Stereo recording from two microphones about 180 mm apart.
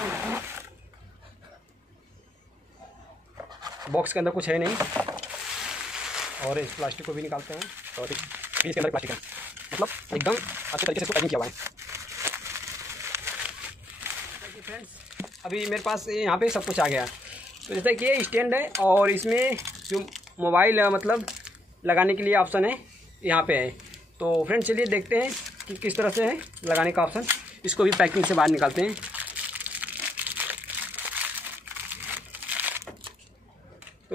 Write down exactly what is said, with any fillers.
Box के अंदर कुछ है नहीं, और इस प्लास्टिक को भी निकालते हैं। सॉरी, इसके अंदर प्लास्टिक है, मतलब एकदम अच्छे तरीके से इसको पैकिंग किया हुआ है। फ्रेंड्स, अभी मेरे पास यहाँ पे सब कुछ आ गया। तो जैसा कि ये स्टैंड है और इसमें जो मोबाइल मतलब लगाने के लिए ऑप्शन है यहाँ पे है। तो फ्रेंड्स चलिए देखते हैं कि किस तरह से है लगाने का ऑप्शन। इसको भी पैकिंग से बाहर निकालते हैं।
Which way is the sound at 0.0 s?
10° right (ahead or behind).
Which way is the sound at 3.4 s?
20° right (ahead or behind).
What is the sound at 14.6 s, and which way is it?
Speech, 10° right (ahead or behind).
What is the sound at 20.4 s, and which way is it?
Speech, 10° right (ahead or behind).